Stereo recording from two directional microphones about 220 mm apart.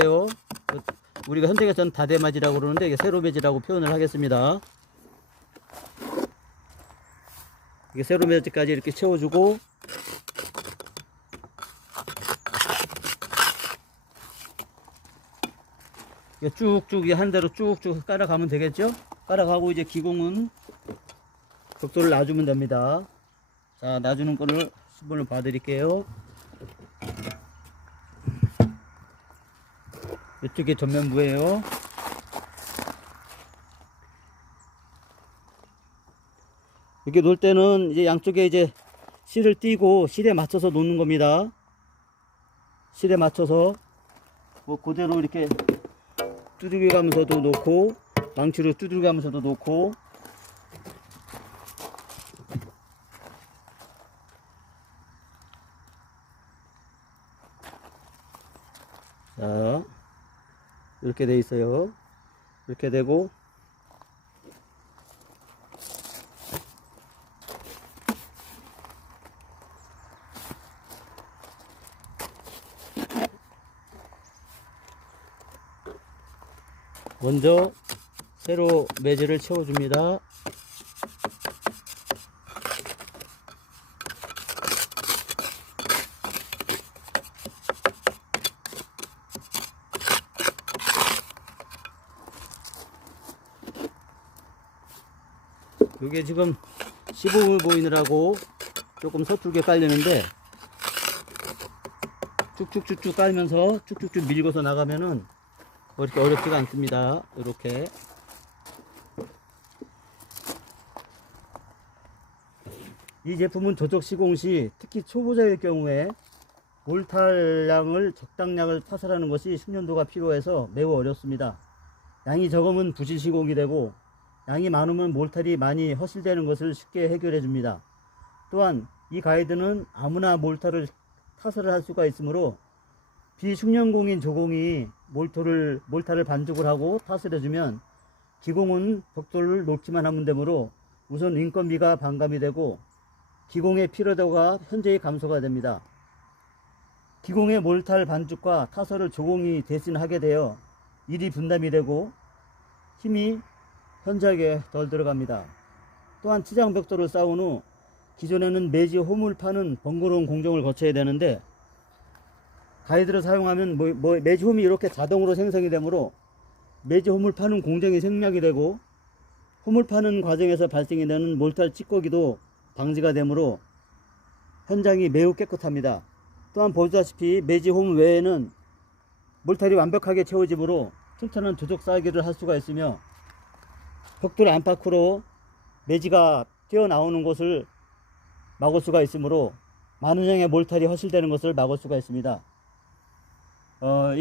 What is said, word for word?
우리가 현대에서는 다대맞이라고 그러는데 이게 세로매지라고 표현을 하겠습니다. 이게 세로매지까지 이렇게 채워주고, 쭉쭉 한 대로 쭉쭉 깔아가면 되겠죠? 깔아가고 이제 기공은 벽돌을 놔주면 됩니다. 자, 놔주는 거를 한번 봐드릴게요. 이쪽이 전면부예요. 이렇게 놓을 때는 이제 양쪽에 이제 실을 띄고 실에 맞춰서 놓는 겁니다. 실에 맞춰서 뭐 그대로 이렇게 두들겨 가면서도 놓고, 망치로 두들겨 가면서도 놓고, 자, 이렇게 돼 있어요. 이렇게 되고, 먼저 세로 매질을 채워줍니다. 이게 지금 시범을 보이느라고 조금 서툴게 깔리는데, 쭉쭉쭉쭉 깔면서 쭉쭉쭉 밀고서 나가면은 뭐 이렇게 어렵지가 않습니다. 이렇게 이 제품은 조적 시공 시 특히 초보자일 경우에 몰탈량을 적당량을 파설하는 것이 숙련도가 필요해서 매우 어렵습니다. 양이 적으면 부실 시공이 되고, 양이 많으면 몰탈이 많이 허실되는 것을 쉽게 해결해 줍니다. 또한 이 가이드는 아무나 몰탈을 타설을 할 수가 있으므로 비숙련공인 조공이 몰탈을, 몰탈을 반죽을 하고 타설해주면 기공은 벽돌을 놓기만 하면 되므로 우선 인건비가 반감이 되고 기공의 피로도가 현저히 감소가 됩니다. 기공의 몰탈 반죽과 타설을 조공이 대신하게 되어 일이 분담이 되고 힘이 현저하게 덜 들어갑니다. 또한 치장 벽돌을 쌓은 후 기존에는 매지 홈을 파는 번거로운 공정을 거쳐야 되는데, 가이드를 사용하면 뭐, 뭐 매지 홈이 이렇게 자동으로 생성이 되므로 매지 홈을 파는 공정이 생략이 되고, 홈을 파는 과정에서 발생이 되는 몰탈 찌꺼기도 방지가 되므로 현장이 매우 깨끗합니다. 또한 보시다시피 매지 홈 외에는 몰탈이 완벽하게 채워지므로 튼튼한 조적 쌓기를 할 수가 있으며, 벽돌 안팎으로 매지가 튀어나오는 것을 막을 수가 있으므로 많은 양의 몰탈이 허실되는 것을 막을 수가 있습니다. 어,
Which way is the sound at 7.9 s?
45° left (ahead or behind).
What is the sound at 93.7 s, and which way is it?
Vehicle, 25° left (ahead or behind).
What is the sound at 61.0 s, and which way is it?
Speech, 40° left (ahead or behind).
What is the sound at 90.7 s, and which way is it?
Scissors, 25° left (ahead or behind).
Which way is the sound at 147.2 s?
45° left (ahead or behind).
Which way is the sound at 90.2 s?
10° left (ahead or behind).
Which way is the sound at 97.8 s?
50° left (ahead or behind).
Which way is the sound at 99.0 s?
50° left (ahead or behind).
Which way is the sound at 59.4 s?
45° left (ahead or behind).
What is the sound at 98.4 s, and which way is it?
Mechanisms, 20° left (ahead or behind).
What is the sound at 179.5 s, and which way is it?
Speech, 35° left (ahead or behind).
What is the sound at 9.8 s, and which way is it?
Filing, 15° left (ahead or behind).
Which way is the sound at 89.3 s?
20° left (ahead or behind).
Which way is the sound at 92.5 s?
15° left (ahead or behind).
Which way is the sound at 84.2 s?
5° left (ahead or behind).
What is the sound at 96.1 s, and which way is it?
Speech, 55° left (ahead or behind).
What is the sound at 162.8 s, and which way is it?
A man's voice, 45° left (ahead or behind).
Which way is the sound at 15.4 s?
30° left (ahead or behind).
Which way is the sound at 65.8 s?
20° left (ahead or behind).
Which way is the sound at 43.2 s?
40° left (ahead or behind).